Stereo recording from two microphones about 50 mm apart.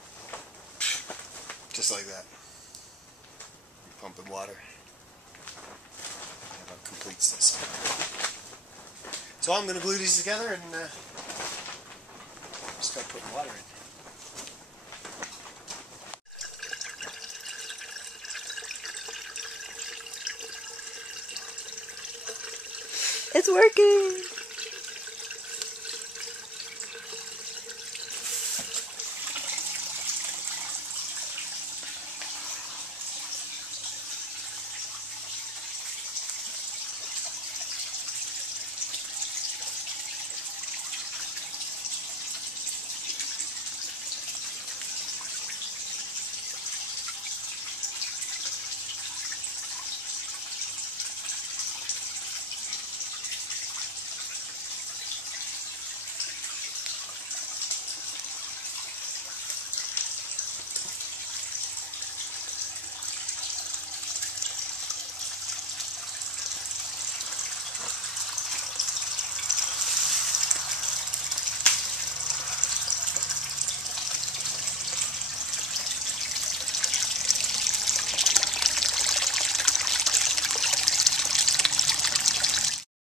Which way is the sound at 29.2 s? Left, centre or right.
Right.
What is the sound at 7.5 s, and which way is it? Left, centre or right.
Pigeon, left.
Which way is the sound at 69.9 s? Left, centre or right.
Centre.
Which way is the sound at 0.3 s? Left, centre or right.
Left.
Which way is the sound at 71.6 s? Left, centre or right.
Left.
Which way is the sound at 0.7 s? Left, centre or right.
Left.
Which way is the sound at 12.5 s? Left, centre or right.
Centre.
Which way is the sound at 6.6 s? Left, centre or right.
Centre.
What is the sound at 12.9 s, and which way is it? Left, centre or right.
Speech, centre.